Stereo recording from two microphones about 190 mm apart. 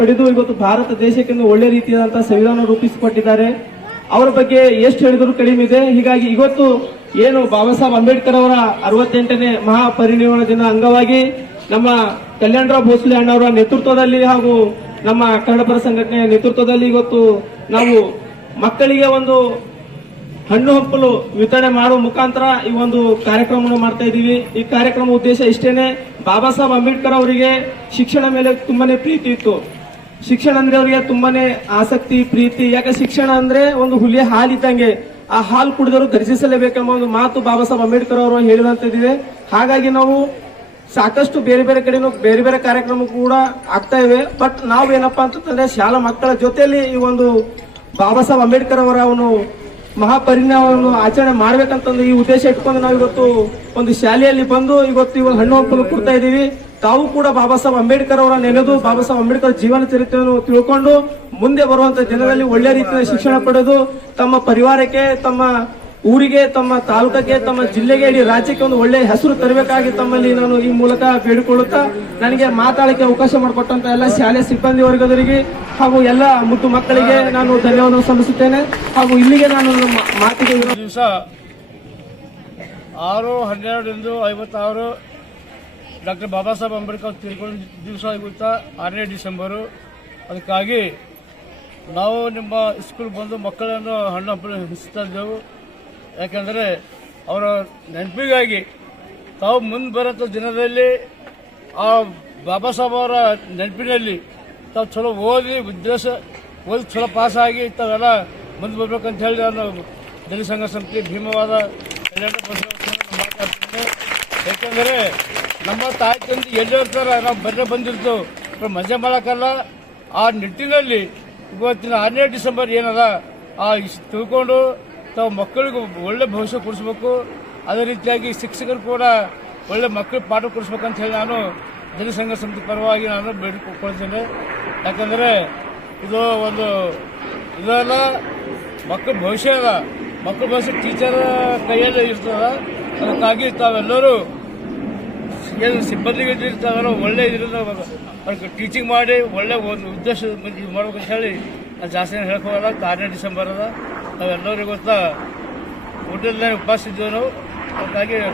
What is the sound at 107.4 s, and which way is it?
A man's voice, 35° left (ahead or behind).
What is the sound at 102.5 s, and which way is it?
A man's voice, 30° left (ahead or behind).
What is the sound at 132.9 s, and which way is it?
Speech, 30° left (ahead or behind).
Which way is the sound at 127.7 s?
30° left (ahead or behind).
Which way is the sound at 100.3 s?
35° left (ahead or behind).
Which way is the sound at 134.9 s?
30° left (ahead or behind).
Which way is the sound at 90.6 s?
35° left (ahead or behind).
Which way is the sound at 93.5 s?
5° left (ahead or behind).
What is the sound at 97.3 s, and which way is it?
Speech, 5° left (ahead or behind).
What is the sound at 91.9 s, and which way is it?
A man's voice, 35° left (ahead or behind).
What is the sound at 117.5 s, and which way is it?
Speech, 30° left (ahead or behind).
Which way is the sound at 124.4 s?
30° left (ahead or behind).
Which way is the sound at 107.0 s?
10° left (ahead or behind).